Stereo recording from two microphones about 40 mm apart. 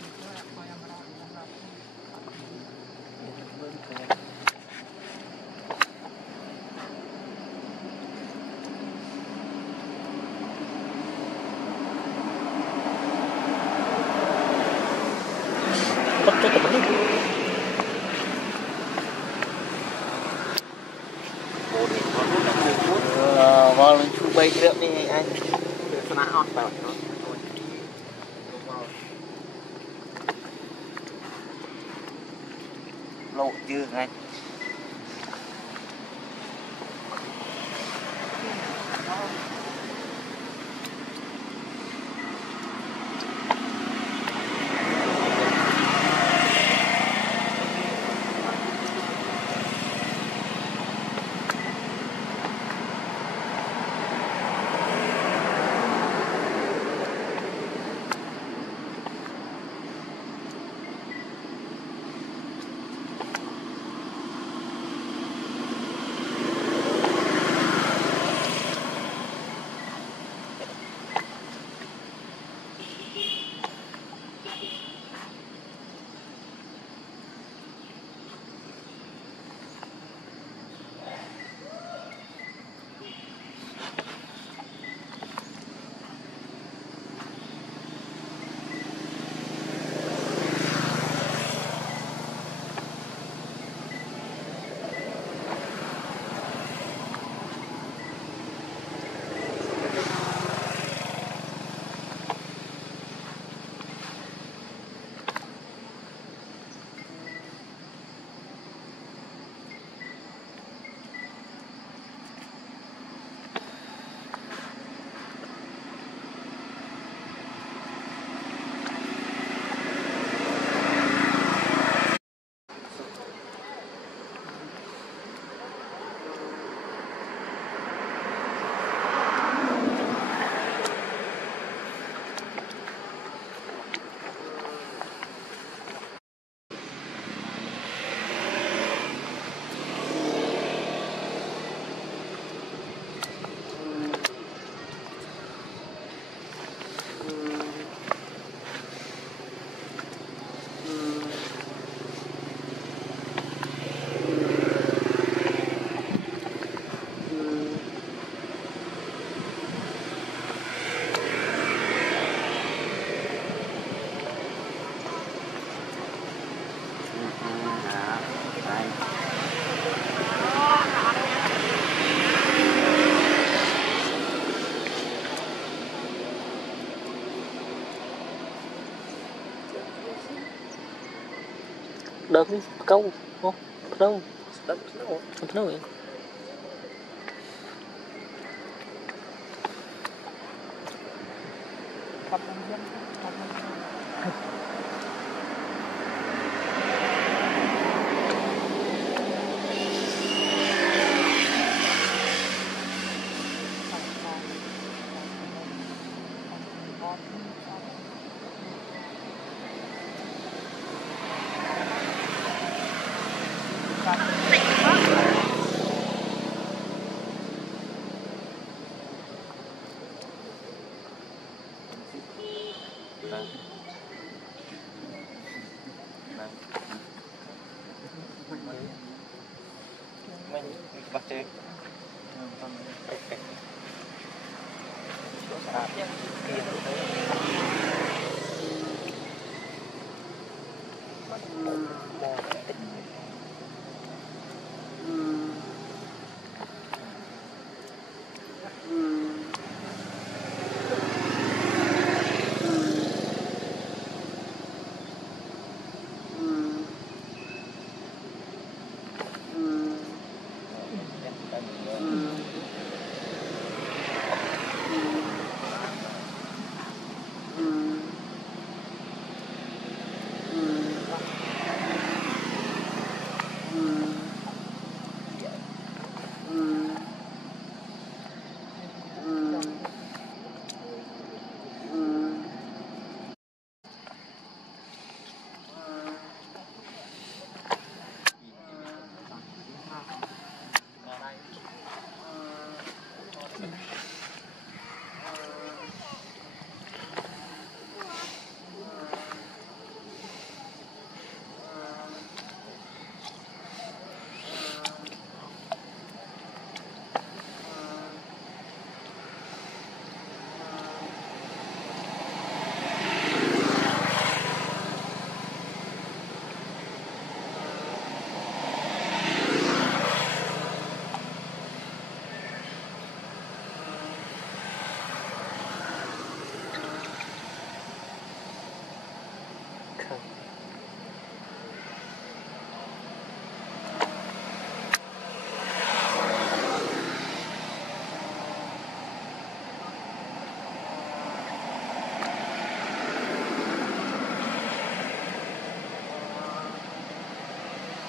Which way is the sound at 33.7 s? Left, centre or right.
Centre.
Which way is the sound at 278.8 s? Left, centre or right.
Centre.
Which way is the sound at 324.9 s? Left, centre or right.
Left.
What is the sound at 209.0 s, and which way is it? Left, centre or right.
Vehicle, centre.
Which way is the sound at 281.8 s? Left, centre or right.
Centre.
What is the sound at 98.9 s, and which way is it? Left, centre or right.
Vehicle, centre.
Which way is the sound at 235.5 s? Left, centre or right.
Centre.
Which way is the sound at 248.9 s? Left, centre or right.
Centre.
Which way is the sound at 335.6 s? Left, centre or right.
Left.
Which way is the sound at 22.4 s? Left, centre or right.
Left.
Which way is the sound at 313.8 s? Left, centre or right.
Left.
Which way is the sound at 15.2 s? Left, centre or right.
Left.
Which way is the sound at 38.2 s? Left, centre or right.
Left.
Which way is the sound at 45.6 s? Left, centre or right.
Left.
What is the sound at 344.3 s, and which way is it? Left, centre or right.
Vehicle, left.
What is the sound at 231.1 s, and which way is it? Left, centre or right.
Cricket, centre.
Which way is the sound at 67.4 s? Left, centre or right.
Left.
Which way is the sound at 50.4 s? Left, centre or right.
Left.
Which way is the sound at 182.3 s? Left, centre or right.
Centre.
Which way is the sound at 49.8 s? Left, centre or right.
Left.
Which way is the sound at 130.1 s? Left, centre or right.
Left.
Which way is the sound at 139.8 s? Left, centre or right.
Centre.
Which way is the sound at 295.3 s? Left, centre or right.
Left.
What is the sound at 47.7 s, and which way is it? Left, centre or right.
Vehicle, left.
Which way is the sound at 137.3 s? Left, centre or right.
Centre.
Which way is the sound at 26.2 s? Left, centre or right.
Left.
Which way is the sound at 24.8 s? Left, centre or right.
Left.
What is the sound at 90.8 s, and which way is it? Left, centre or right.
Vehicle, left.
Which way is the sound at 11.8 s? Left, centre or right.
Left.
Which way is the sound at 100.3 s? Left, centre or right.
Left.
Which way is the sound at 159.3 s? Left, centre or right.
Centre.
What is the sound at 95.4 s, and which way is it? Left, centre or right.
Vehicle, left.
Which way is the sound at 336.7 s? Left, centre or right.
Centre.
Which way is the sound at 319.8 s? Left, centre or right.
Left.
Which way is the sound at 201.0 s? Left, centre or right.
Right.